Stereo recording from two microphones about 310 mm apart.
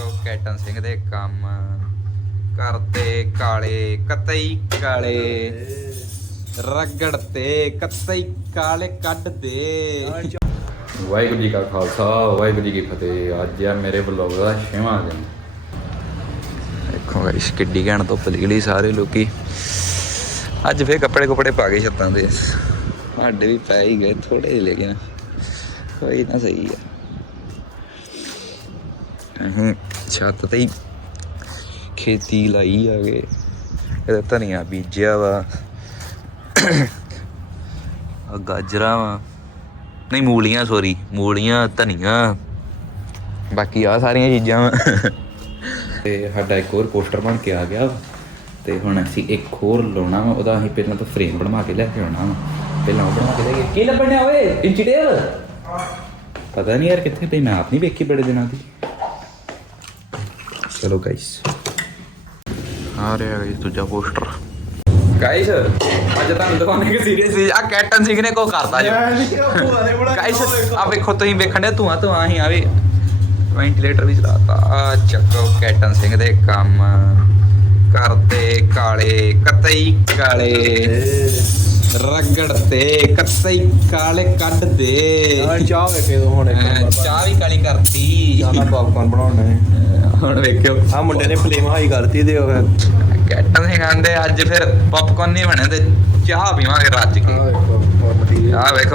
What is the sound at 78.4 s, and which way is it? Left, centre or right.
A man's voice, centre.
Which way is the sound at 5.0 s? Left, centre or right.
Centre.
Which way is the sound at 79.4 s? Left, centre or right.
Centre.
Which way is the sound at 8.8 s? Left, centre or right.
Centre.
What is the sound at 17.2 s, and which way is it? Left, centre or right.
Speech, centre.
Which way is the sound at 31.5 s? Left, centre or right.
Centre.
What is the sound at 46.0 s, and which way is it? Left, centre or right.
Speech, right.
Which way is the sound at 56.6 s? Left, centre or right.
Right.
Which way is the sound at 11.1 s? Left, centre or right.
Centre.